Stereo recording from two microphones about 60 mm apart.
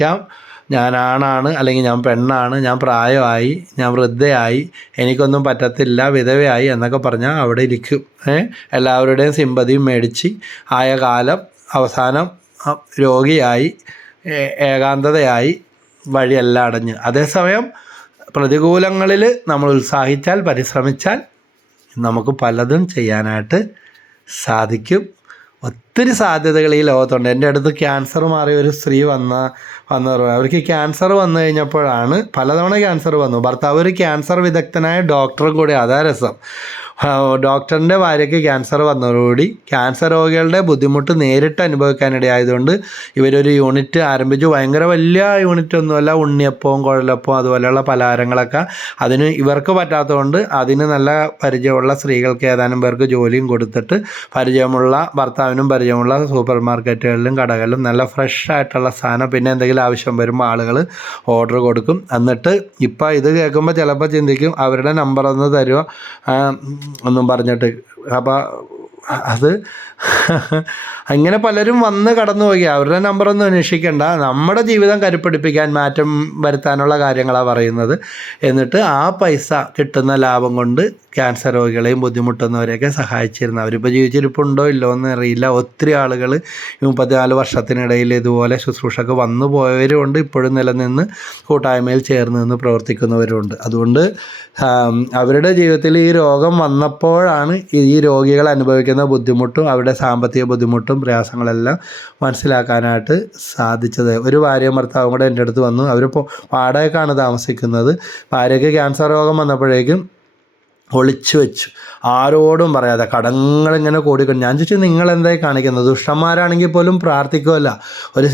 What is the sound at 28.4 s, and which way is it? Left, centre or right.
Speech, right.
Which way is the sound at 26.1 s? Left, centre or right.
Centre.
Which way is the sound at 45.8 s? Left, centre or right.
Right.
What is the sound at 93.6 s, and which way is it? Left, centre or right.
Speech, left.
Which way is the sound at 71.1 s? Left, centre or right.
Left.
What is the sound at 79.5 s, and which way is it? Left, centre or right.
Speech, centre.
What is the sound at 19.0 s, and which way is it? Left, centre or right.
Speech, right.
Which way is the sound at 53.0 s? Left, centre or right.
Centre.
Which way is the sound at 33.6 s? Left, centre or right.
Centre.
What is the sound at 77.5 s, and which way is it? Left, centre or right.
Speech, right.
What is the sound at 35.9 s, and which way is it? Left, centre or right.
Speech, centre.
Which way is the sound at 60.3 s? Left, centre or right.
Centre.